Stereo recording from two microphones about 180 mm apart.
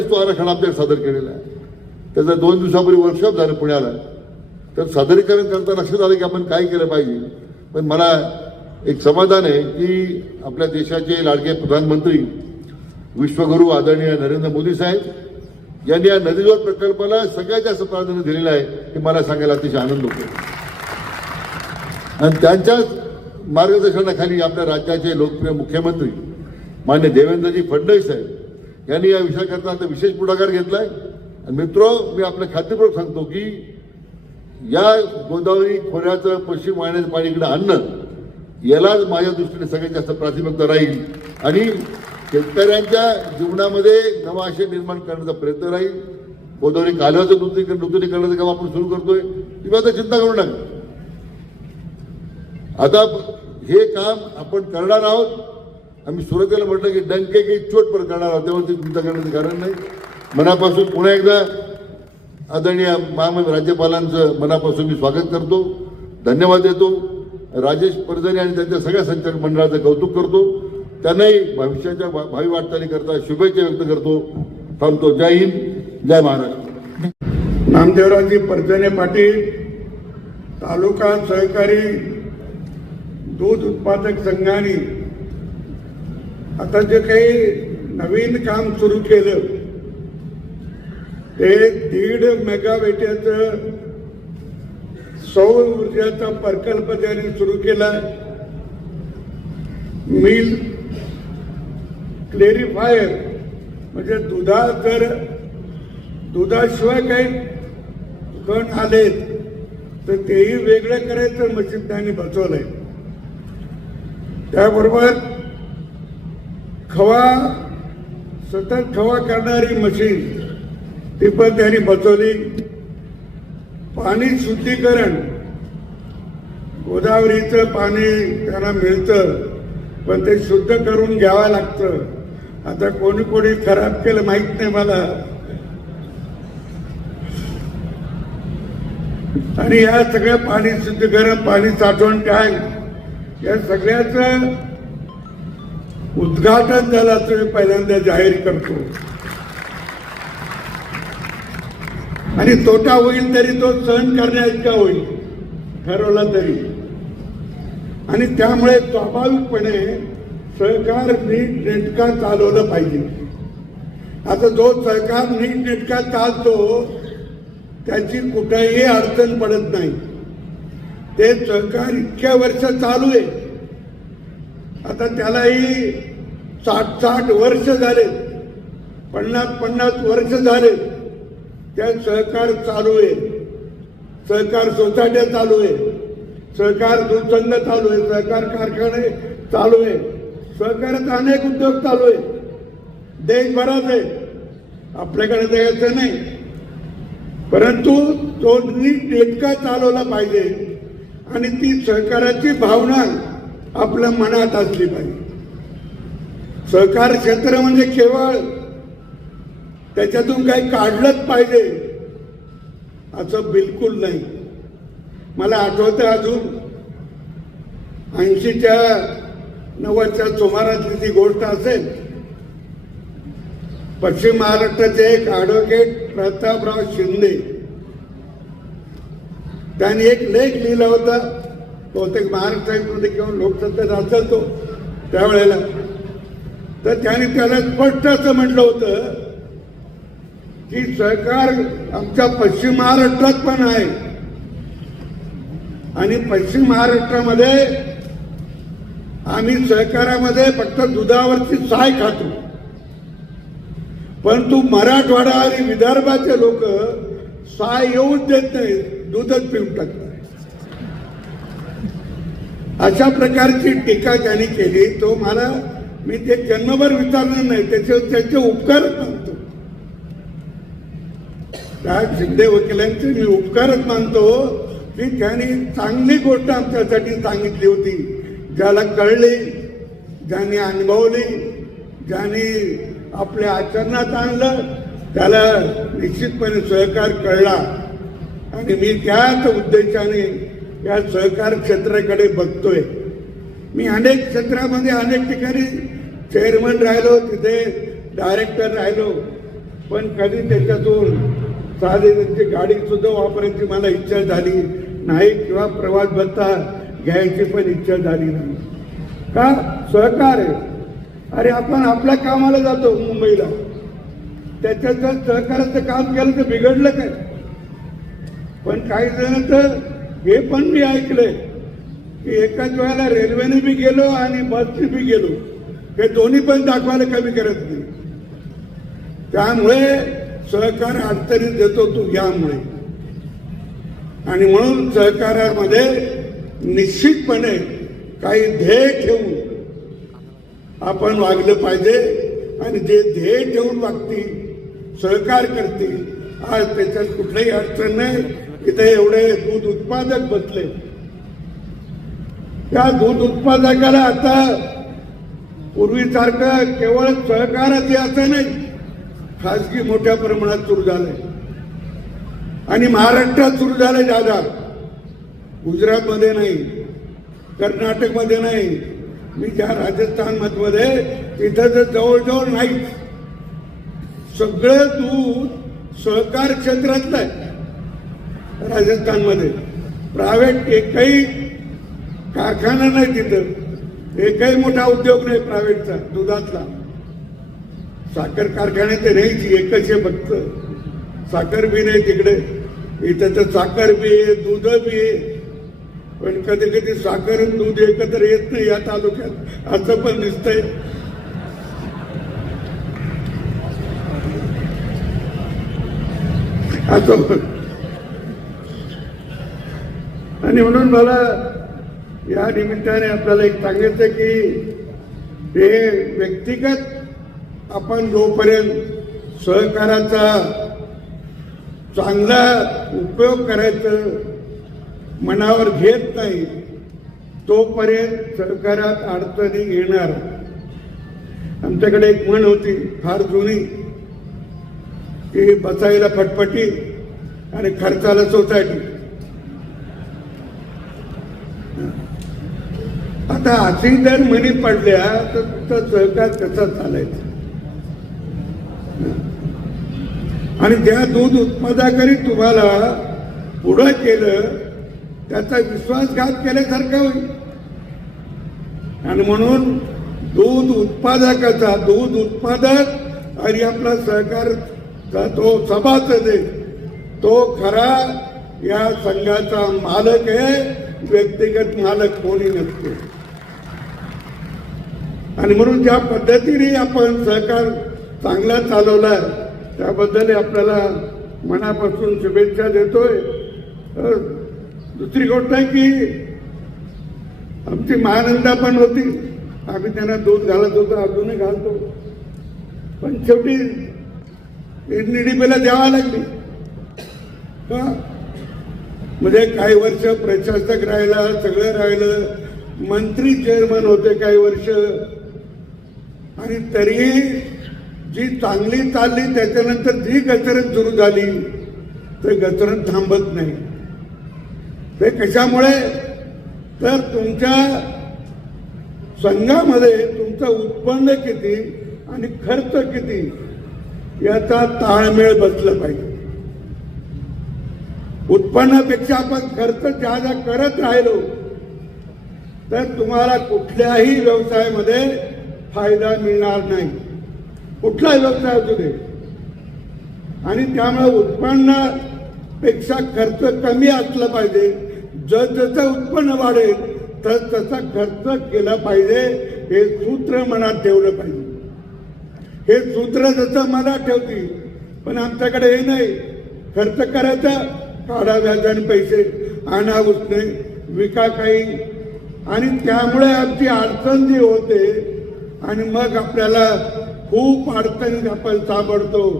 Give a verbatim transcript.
तो आराखडा आमच्या सादर केलेला आहे. त्याचा दोन दिवसापूर्वी वर्कशॉप झालं पुण्याला. तर सादरीकरण करता लक्षात आलं की आपण काय केलं पाहिजे. पण मला एक समाधान आहे की आपल्या देशाचे लाडके प्रधानमंत्री विश्वगुरू आदरणीय नरेंद्र मोदी साहेब यांनी या नदीजोड प्रकल्पाला सगळ्यात जास्त प्राधान्य दिलेलं आहे हे मला सांगायला अतिशय आनंद होतो. आणि त्यांच्याच मार्गदर्शनाखाली आपल्या राज्याचे लोकप्रिय मुख्यमंत्री मान्य देवेंद्रजी फडणवीस साहेब यांनी या विषयाकरता आता विशेष पुढाकार घेतलाय. आणि मित्रो, मी आपल्या खात्रीपूर्वक सांगतो की या गोदावरी खोऱ्याचं पश्चिम वाहिन्याचं पाणी इकडे आणणं यालाच माझ्या दृष्टीने सगळ्यात जास्त प्राथमिकता राहील. आणि शेतकऱ्यांच्या जीवनामध्ये नवा आशय निर्माण करण्याचा प्रयत्न राहील. गोदावरी कालव्याचं नूतनीकरणाचं काम आपण सुरू करतोय, किंवा आता चिंता करू नका. आता हे काम आपण करणार आहोत. आम्ही सुरुवातीला म्हटलं की डंके की चोट पर करणार आहोत, त्यावरती चिंता करण्याचं कारण नाही. मनापासून पुन्हा एकदा आदरणीय महामंत्री राज्यपालांचं मनापासून मी स्वागत करतो, धन्यवाद देतो. राजेश परजणे आणि त्यांच्या सगळ्या संचालक मंडळाचं कौतुक करतो. त्यांनाही भविष्याच्या भावी वाटचालीकरता शुभेच्छा व्यक्त करतो. थांबतो. जय हिंद, जय महाराष्ट्र. नामदेवरावजी परजणे पाटील, तालुका सहकारी दूध उत्पादक संघाने आता जे काही नवीन काम सुरू केलं ते दीड मेगावॅटचं सौर ऊर्जाचा प्रकल्प त्यांनी सुरू केला. मिल क्लेरिफायर म्हणजे दुधा जर दुधाशिवाय काही कण आले तर तेही वेगळं करायचं मशीन त्यांनी बसवलंय. त्याबरोबर खवा सतत खवा करणारी मशीन ती पण त्यांनी बसवली. पाणी शुद्धीकरण, गोदावरीचं पाणी त्यांना मिळतं पण ते शुद्ध करून घ्यावं लागतं. आता कोणी कोणी खराब केलं माहित नाही मला. आणि या सगळ्या पाणी शुद्धीकरण, पाणी साठवण टँक या सगळ्याचं उद्घाटन झाल्याचं मी पहिल्यांदा जाहीर करतो. आणि तोटा होईल तरी तो सहन करण्याइतका होईल ठरवला तरी. आणि त्यामुळे स्वाभाविकपणे सहकार नीट नेटका चालवलं पाहिजे. आता जो सहकार नीट नेटका चालतो त्याची कुठेही अडचण पडत नाही. ते सहकार इतक्या वर्ष चालू आहे, आता त्यालाही साठ साठ वर्ष झाले, पन्नास पन्नास वर्ष झाले त्या सहकार चालू आहे. सहकार सोसायट्या चालू आहे, सहकार दूध संघ चालू आहे, सहकार कारखाने चालू आहे, सहकारात अनेक उद्योग चालू आहे देशभरात आहे. आपल्याकडे द्यायचं नाही, परंतु तो नीट नेटका चालवला पाहिजे. आणि ती सहकाराची भावना आपल्या मनात असली पाहिजे. सहकार क्षेत्र म्हणजे केवळ त्याच्यातून काही काढलंच पाहिजे असं बिलकुल नाही. मला आठवतं अजून ऐंशीच्या नव्वदच्या सुमारातली ती गोष्ट असेल. पश्चिम महाराष्ट्राचे एक ॲडव्होकेट प्रतापराव शिंदे त्यांनी एक लेख लिहिला होता, बहुतेक महाराष्ट्रामध्ये किंवा लोकसत्तेत असेल तो त्यावेळेला. तर त्याने त्याला स्पष्ट असं म्हटलं होतं की सहकार आमच्या पश्चिम महाराष्ट्रात पण आहे आणि पश्चिम महाराष्ट्रामध्ये आम्ही सहकारामध्ये फक्त दुधावरची साय खातो, परंतु मराठवाडा आणि विदर्भाचे लोक साय येऊच देत नाही, दूधच पिऊन टाकतात. अशा प्रकारची टीका त्यांनी केली. तो मला मी ते जन्मभर विचारणार नाही, त्याचे त्याचे उपकारच मानतो. त्या शिंदे वकिलांचे मी उपकारच मानतो की त्यांनी चांगली गोष्ट आमच्यासाठी सांगितली होती, ज्याला कळली, ज्यांनी अनुभवली, ज्यांनी आपल्या आचरणात आणलं त्याला निश्चितपणे सहकार कळला. आणि मी त्याच उद्देशाने या सहकार क्षेत्राकडे बघतोय. मी अनेक क्षेत्रामध्ये अनेक ठिकाणी चेअरमन राहिलो, तिथे डायरेक्टर राहिलो, पण कधी त्याच्यातून साधे त्यांची गाडी सुद्धा वापरायची मला इच्छा झाली नाही किंवा प्रवास भत्ता घ्यायची पण इच्छा झाली नाही. का? सहकार्य. अरे आपण आपल्या कामाला जातो मुंबईला, त्याच्यात जर सहकार्याचं काम केलं तर बिघडलं काय? पण काही जण तर हे पण मी ऐकलंय की एकाच वेळेला रेल्वेने बी गेलो आणि बसने बी गेलो, हे दोन्ही पण दाखवायला कमी करत नाही. त्यामुळे सहकार अडचणीत देतो तू यामुळे, आणि म्हणून सहकार्यामध्ये निश्चितपणे काही ध्येय ठेवून आपण वागलं पाहिजे. आणि जे ध्येय ठेवून वागतील, सहकार करतील, आज त्याच्यात कुठलीही अडचण नाही. इथे एवढे दूध उत्पादक बसले, त्या दूध उत्पादकाला आता पूर्वीसारखं केवळ सहकाराचे असं नाही, खासगी मोठ्या प्रमाणात सुरू झालंय आणि महाराष्ट्रात सुरू झालंय दादा. गुजरातमध्ये नाही, कर्नाटकमध्ये नाही, मी ज्या राजस्थानमध्ये तिथं तर जवळजवळ नाही. सगळं दूध सहकार क्षेत्रातलं आहे. राजस्थानमध्ये प्रायव्हेट एकही कारखाना नाही, तिथं एकही मोठा उद्योग नाही प्रायव्हेटचा दुधातला. साखर कारखाने तर नाहीची, एकच आहे फक्त. साखर बी नाही तिकडे. इथं तर साखर बी आहे, दूध बी आहे, पण कधी कधी साखर आणि दूध एकत्र येत नाही या तालुक्यात, असं पण दिसतंय. आणि म्हणून मला या निमित्ताने आपल्याला एक सांगायचं की हे व्यक्तिगत आपण जोपर्यंत सहकाराचा चांगला उपयोग करायचं मनावर घेत नाही, तोपर्यंत सहकारात अडचणी येणार. आमच्याकडे एक म्हण होती फार जुनी की बसायला फटफटी आणि खर्चाला सोसायटी. आता अशी जर म्हणी पडल्या तर तुमचा सहकार कसा चालायचा? आणि ज्या दूध उत्पादकांनी तुम्हाला पुढं केलं त्याचा विश्वासघात केल्यासारखा होईल. आणि म्हणून दूध उत्पादकाचा दूध उत्पादक आणि आपला सहकारचा तो सभासद आहे, तो खरा या संघाचा मालक आहे, व्यक्तिगत मालक कोणी नसतो. आणि म्हणून ज्या पद्धतीने आपण सहकार चांगला चालवला त्याबद्दल आपल्याला मनापासून शुभेच्छा देतोय. दुसरी गोष्ट आहे की आमची महानंदा पण होती, आम्ही त्यांना दूध घालत होतो, अजूनही घालतो, पण शेवटी एनडीडीपीला द्यावा लागली. का? म्हणजे काही वर्ष प्रशासक राहिला, सगळं राहिलं, मंत्री चेअरमन होते काही वर्ष, आणि तरीही जी चांगली चालली त्याच्यानंतर जी घसरण सुरू झाली तर घसरण थांबत नाही. ते कशामुळे? तर तुमच्या संघामध्ये तुमचं उत्पन्न किती आणि खर्च किती याचा ताळमेळ बसला पाहिजे. उत्पन्नापेक्षा आपण खर्च ज्यादा करत राहिलो तर तुम्हाला कुठल्याही व्यवसायामध्ये फायदा मिळणार नाही, कुठलाही व्यवसाय असू दे. आणि त्यामुळे उत्पन्नापेक्षा खर्च कमी असला पाहिजे. जसजसं उत्पन्न वाढेल तस तसा खर्च केला पाहिजे, हे सूत्र मनात ठेवलं पाहिजे. हे सूत्र जसं मनात ठेवतील, पण आमच्याकडे हे नाही, खर्च करायचा, काढा व्याजाने पैसे, आणा उसने, विका काही, आणि त्यामुळे आमची अडचण जी होते आणि मग आपल्याला खूप अडचणीत आपण सापडतो.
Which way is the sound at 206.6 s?
10° left (ahead or behind).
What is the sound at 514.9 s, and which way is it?
A man's voice, 10° left (ahead or behind).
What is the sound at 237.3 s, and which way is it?
A man's voice, 10° left (ahead or behind).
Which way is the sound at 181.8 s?
10° left (ahead or behind).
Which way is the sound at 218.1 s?
10° left (ahead or behind).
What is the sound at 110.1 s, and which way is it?
A man's voice, 10° left (ahead or behind).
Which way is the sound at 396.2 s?
10° left (ahead or behind).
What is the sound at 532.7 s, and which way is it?
A man's voice, 10° left (ahead or behind).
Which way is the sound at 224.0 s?
10° left (ahead or behind).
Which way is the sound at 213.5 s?
10° left (ahead or behind).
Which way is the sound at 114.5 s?
5° left (ahead or behind).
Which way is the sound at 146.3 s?
10° left (ahead or behind).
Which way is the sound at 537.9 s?
10° left (ahead or behind).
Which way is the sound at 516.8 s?
10° left (ahead or behind).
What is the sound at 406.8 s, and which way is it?
A man's voice, 10° left (ahead or behind).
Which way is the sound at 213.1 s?
10° left (ahead or behind).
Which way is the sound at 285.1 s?
5° left (ahead or behind).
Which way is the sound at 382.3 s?
10° left (ahead or behind).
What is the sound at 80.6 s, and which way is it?
A man's voice, 10° left (ahead or behind).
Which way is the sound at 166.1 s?
10° left (ahead or behind).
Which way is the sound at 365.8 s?
10° left (ahead or behind).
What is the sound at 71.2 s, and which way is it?
A man's voice, 10° right (ahead or behind).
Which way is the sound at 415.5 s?
10° left (ahead or behind).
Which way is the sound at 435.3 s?
10° left (ahead or behind).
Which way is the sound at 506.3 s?
10° left (ahead or behind).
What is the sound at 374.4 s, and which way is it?
A man's voice, 10° left (ahead or behind).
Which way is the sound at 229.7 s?
10° left (ahead or behind).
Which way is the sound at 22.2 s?
10° right (ahead or behind).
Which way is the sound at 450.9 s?
10° left (ahead or behind).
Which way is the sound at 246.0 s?
10° left (ahead or behind).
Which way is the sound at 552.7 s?
10° left (ahead or behind).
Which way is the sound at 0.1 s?
10° right (ahead or behind).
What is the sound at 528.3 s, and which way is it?
A man's voice, 10° left (ahead or behind).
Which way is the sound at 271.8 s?
10° left (ahead or behind).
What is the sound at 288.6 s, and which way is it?
A man's voice, 10° left (ahead or behind).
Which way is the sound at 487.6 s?
10° left (ahead or behind).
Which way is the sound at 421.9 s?
10° left (ahead or behind).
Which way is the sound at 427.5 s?
10° left (ahead or behind).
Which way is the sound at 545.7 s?
10° left (ahead or behind).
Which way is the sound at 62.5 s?
10° right (ahead or behind).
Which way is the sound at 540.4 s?
10° left (ahead or behind).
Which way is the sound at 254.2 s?
10° left (ahead or behind).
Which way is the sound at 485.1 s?
10° left (ahead or behind).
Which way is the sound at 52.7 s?
10° right (ahead or behind).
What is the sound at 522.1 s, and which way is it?
A man's voice, 10° left (ahead or behind).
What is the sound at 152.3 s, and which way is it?
A man's voice, 10° left (ahead or behind).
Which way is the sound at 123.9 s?
5° left (ahead or behind).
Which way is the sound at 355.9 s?
10° left (ahead or behind).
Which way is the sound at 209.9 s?
10° left (ahead or behind).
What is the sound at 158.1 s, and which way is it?
A man's voice, 10° left (ahead or behind).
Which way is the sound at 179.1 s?
10° left (ahead or behind).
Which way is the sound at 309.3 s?
10° left (ahead or behind).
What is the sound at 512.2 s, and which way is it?
A man's voice, 10° left (ahead or behind).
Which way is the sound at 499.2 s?
10° left (ahead or behind).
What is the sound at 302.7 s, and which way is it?
A man's voice, 10° left (ahead or behind).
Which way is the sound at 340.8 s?
10° left (ahead or behind).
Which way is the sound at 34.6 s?
10° right (ahead or behind).